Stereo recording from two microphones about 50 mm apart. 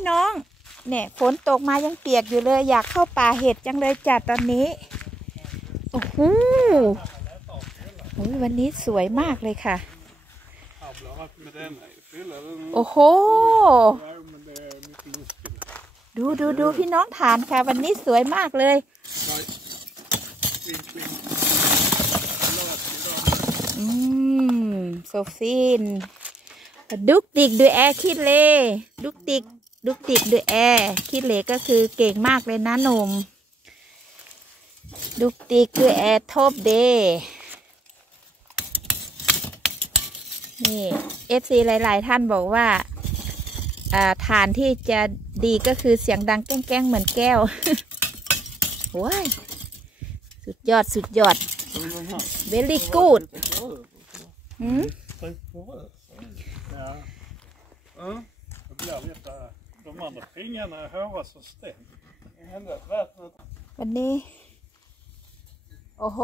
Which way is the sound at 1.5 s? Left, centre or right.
Centre.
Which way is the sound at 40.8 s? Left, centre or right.
Centre.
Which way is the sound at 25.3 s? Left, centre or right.
Centre.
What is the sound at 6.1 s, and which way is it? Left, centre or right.
Speech, centre.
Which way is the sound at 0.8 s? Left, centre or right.
Left.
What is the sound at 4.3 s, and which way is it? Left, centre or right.
Speech, centre.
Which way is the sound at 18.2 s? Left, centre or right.
Right.